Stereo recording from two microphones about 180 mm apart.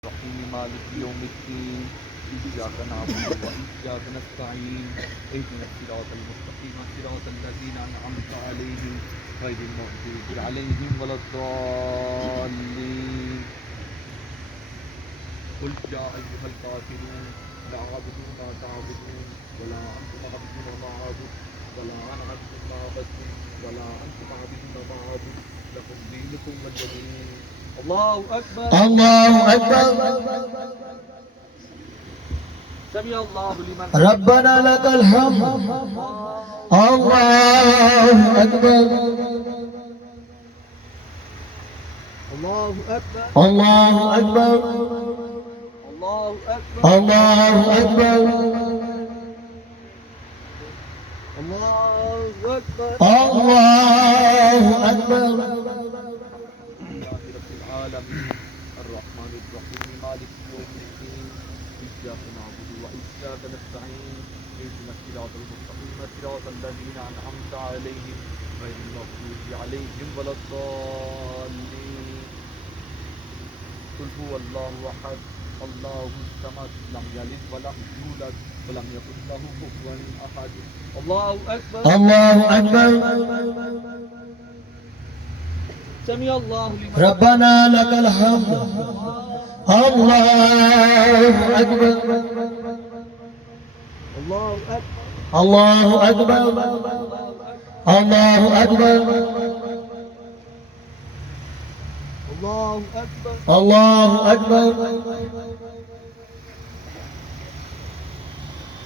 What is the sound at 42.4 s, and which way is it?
Speech, 50° left (ahead or behind).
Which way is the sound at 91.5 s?
Centre (ahead or behind).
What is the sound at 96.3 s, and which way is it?
A man's voice, 70° right (ahead or behind).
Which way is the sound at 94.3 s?
35° left (ahead or behind).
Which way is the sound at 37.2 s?
Centre (ahead or behind).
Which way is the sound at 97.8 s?
60° right (ahead or behind).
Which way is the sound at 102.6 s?
25° left (ahead or behind).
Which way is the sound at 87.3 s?
35° right (ahead or behind).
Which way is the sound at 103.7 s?
10° right (ahead or behind).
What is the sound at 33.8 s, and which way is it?
A man's voice, 20° right (ahead or behind).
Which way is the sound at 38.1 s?
20° right (ahead or behind).